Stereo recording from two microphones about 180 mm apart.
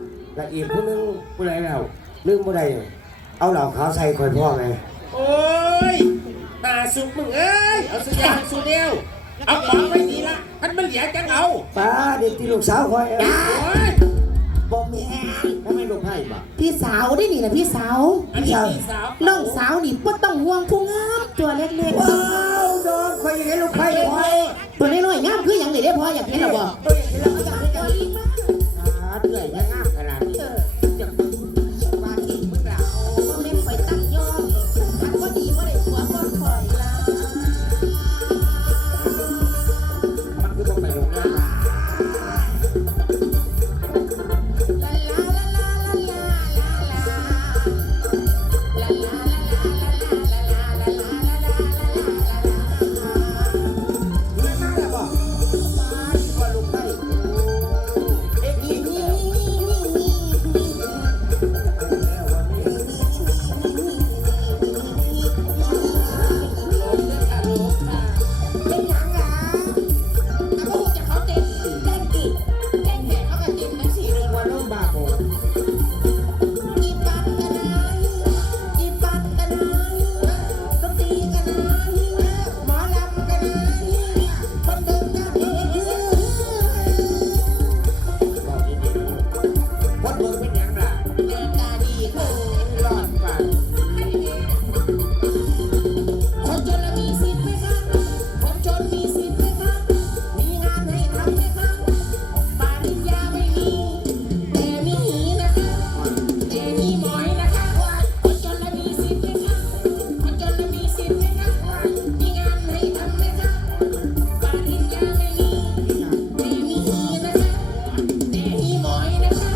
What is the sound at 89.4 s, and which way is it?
Music, 25° right (ahead or behind).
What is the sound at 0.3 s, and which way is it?
A woman's voice, 20° right (ahead or behind).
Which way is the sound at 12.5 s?
20° right (ahead or behind).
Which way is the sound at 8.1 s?
20° right (ahead or behind).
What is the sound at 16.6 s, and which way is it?
A woman's voice, 20° right (ahead or behind).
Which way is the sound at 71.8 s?
25° right (ahead or behind).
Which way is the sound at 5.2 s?
20° right (ahead or behind).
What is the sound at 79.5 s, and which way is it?
Music, 25° right (ahead or behind).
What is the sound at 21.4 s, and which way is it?
Music, 20° right (ahead or behind).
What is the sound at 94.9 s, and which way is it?
Music, 25° right (ahead or behind).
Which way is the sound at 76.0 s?
25° right (ahead or behind).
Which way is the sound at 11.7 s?
40° right (ahead or behind).